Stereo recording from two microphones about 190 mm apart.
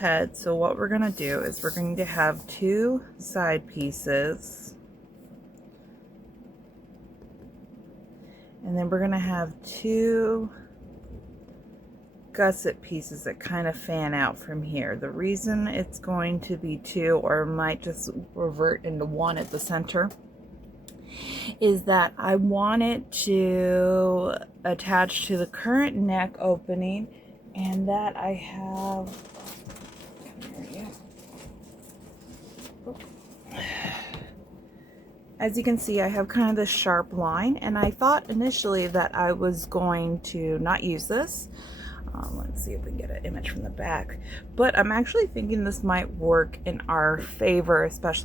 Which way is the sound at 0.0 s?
10° right (ahead or behind).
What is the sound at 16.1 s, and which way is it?
A woman's voice, 15° right (ahead or behind).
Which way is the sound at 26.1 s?
5° left (ahead or behind).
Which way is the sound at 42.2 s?
10° right (ahead or behind).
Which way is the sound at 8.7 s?
15° right (ahead or behind).